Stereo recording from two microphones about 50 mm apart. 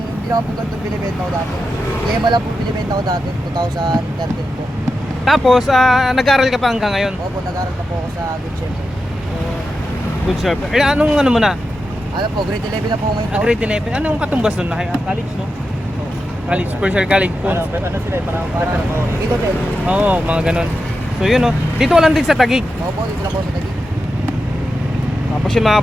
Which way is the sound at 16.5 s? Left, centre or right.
Right.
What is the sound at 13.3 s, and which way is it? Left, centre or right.
Speech, right.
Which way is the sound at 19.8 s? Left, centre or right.
Right.